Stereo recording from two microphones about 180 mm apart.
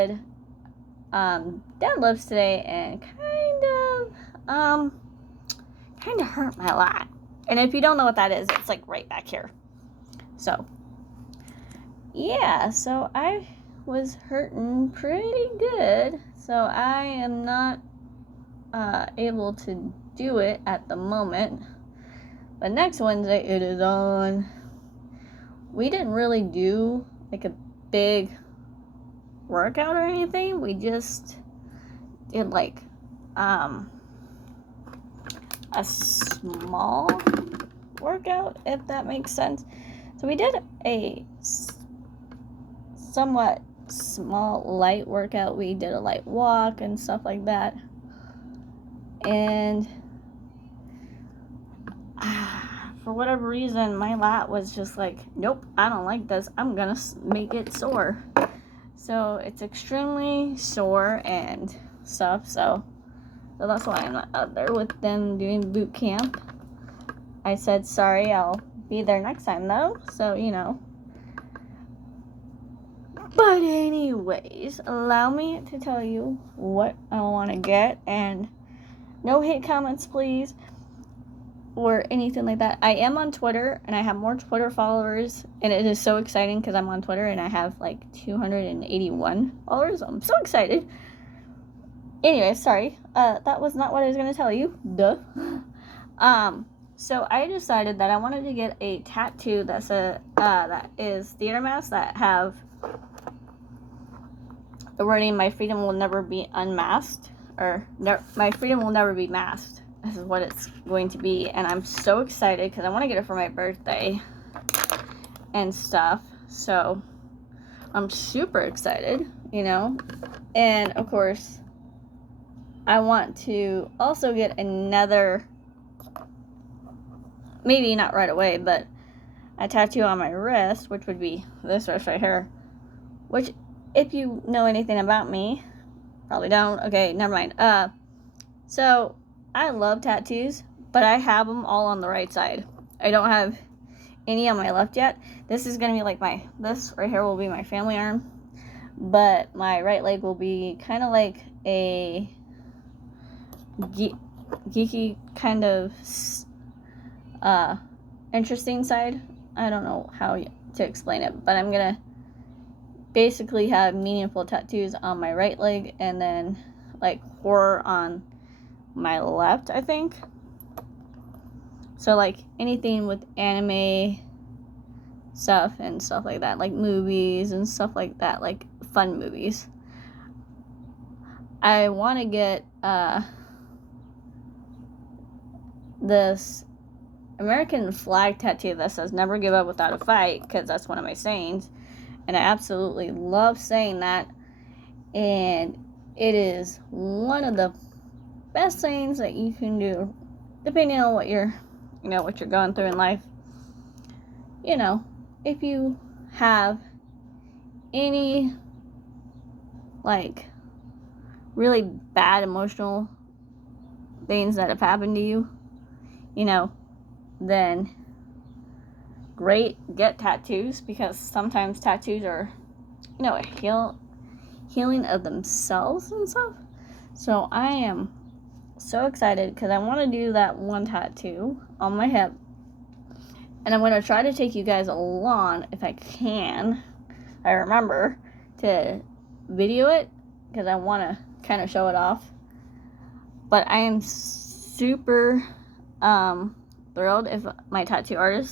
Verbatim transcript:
um, deadlifts today and kind of, um, kind of hurt my lat. And if you don't know what that is, it's like right back here. So, yeah, so I was hurting pretty good. So I am not uh, able to do it at the moment. But next Wednesday, it is on. We didn't really do like a big workout or anything. We just did like um, a small workout, if that makes sense. So we did a somewhat small light workout. We did a light walk and stuff like that. And ah, for whatever reason, my lat was just like, nope, I don't like this. I'm gonna make it sore. So it's extremely sore and stuff. So, so that's why I'm not out there with them doing boot camp. I said, sorry, I'll be there next time though. So, you know. But anyways, allow me to tell you what I want to get. And no hate comments, please. Or anything like that. I am on Twitter, and I have more Twitter followers, and it is so exciting because I'm on Twitter and I have like two hundred eighty-one followers. I'm so excited. Anyway, sorry, uh, that was not what I was gonna tell you. Duh. Um, so I decided that I wanted to get a tattoo that's a uh, that is theater masks that have the wording "My freedom will never be unmasked," or ne- "My freedom will never be masked." This is what it's going to be, and I'm so excited because I want to get it for my birthday and stuff. So I'm super excited, you know. And of course, I want to also get another, maybe not right away, but a tattoo on my wrist, which would be this wrist right here. Which, if you know anything about me, probably don't. Okay, never mind. Uh, so. I love tattoos, but I have them all on the right side. I don't have any on my left yet. This is going to be like my, this right here will be my family arm, but my right leg will be kind of like a ge- geeky kind of uh, interesting side. I don't know how to explain it, but I'm going to basically have meaningful tattoos on my right leg and then like horror on my left, I think. So like anything with anime stuff and stuff like that, like movies and stuff like that, like fun movies. I want to get uh this American flag tattoo that says "Never give up without a fight," because that's one of my sayings, and I absolutely love saying that, and it is one of the best things that you can do, depending on what you're, you know, what you're going through in life. You know, if you have any, like, really bad emotional things that have happened to you, you know, then great, get tattoos, because sometimes tattoos are, you know, a heal, healing of themselves and stuff. So I am so excited because I want to do that one tattoo on my hip, and I'm going to try to take you guys along if I can. I remember to video it because I want to kind of show it off. But I am super um, thrilled if my tattoo artist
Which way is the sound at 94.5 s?
15° left (ahead or behind).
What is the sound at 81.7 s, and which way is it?
A woman's voice, 40° right (ahead or behind).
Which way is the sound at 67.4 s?
15° left (ahead or behind).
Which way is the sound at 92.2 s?
35° right (ahead or behind).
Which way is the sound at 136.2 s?
15° left (ahead or behind).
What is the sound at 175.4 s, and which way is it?
A woman's voice, 15° left (ahead or behind).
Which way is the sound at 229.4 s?
35° right (ahead or behind).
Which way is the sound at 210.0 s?
15° left (ahead or behind).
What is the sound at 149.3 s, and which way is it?
Speech, 40° right (ahead or behind).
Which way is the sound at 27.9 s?
20° left (ahead or behind).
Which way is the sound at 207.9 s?
20° left (ahead or behind).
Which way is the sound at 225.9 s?
20° left (ahead or behind).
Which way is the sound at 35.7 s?
30° right (ahead or behind).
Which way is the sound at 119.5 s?
45° right (ahead or behind).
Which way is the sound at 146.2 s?
15° left (ahead or behind).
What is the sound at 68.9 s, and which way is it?
Speech, 35° right (ahead or behind).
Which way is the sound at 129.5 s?
40° right (ahead or behind).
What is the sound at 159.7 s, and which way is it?
Speech, 50° right (ahead or behind).